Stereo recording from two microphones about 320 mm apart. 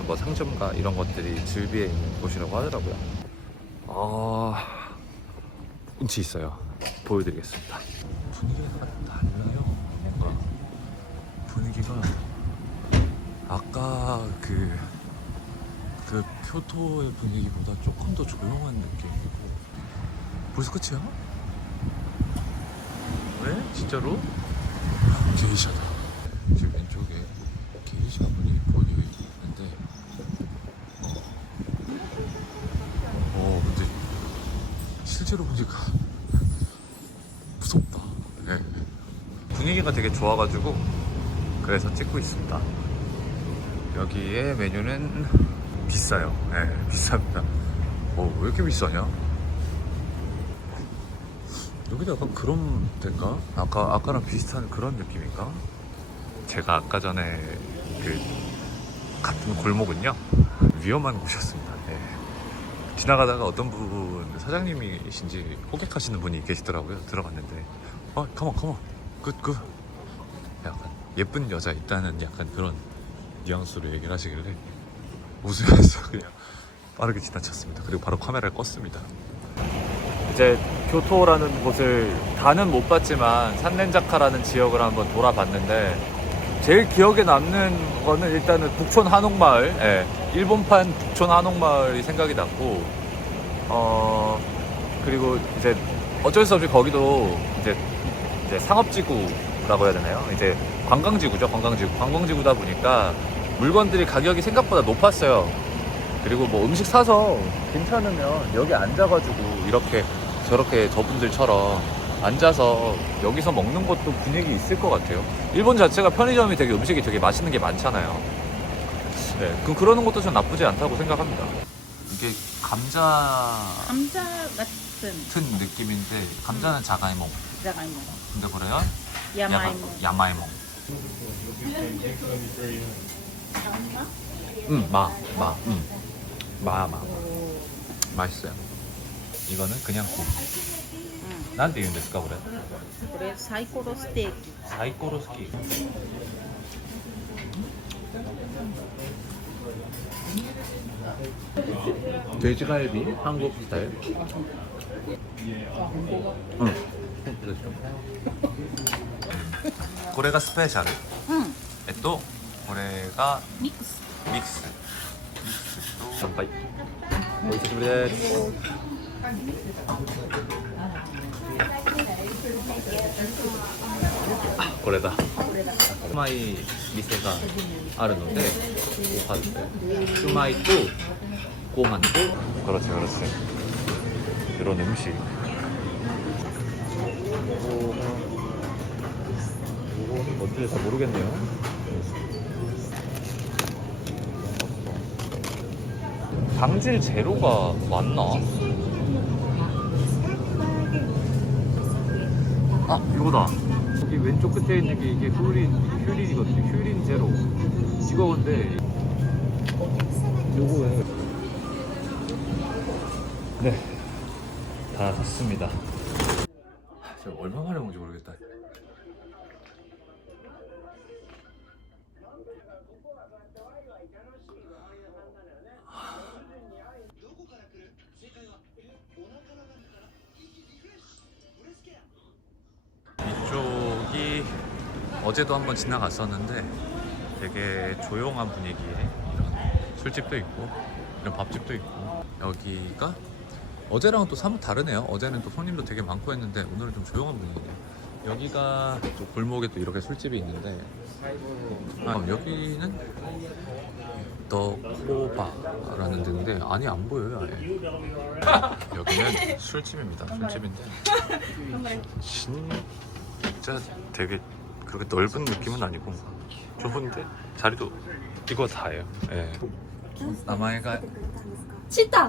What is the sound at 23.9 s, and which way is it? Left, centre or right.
Speech, centre.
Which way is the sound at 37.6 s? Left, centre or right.
Centre.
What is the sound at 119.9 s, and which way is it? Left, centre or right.
Speech, centre.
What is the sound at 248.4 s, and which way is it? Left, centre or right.
Speech, centre.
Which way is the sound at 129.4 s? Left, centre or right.
Centre.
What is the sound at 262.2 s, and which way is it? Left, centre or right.
Speech, centre.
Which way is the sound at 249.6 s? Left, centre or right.
Centre.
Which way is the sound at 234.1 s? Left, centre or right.
Centre.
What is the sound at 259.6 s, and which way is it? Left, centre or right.
Speech, centre.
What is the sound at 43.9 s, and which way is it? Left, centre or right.
Speech, centre.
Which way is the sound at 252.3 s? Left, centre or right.
Centre.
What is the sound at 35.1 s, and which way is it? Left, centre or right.
Speech, centre.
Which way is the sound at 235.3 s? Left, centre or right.
Centre.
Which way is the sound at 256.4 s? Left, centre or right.
Centre.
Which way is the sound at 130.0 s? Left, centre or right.
Centre.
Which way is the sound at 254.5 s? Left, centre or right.
Centre.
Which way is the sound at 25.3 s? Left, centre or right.
Centre.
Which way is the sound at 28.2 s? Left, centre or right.
Right.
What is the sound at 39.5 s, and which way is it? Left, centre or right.
Speech, centre.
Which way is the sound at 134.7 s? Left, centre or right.
Centre.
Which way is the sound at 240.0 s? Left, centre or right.
Centre.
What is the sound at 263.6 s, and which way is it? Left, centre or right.
Speech, centre.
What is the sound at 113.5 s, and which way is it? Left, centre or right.
Speech, centre.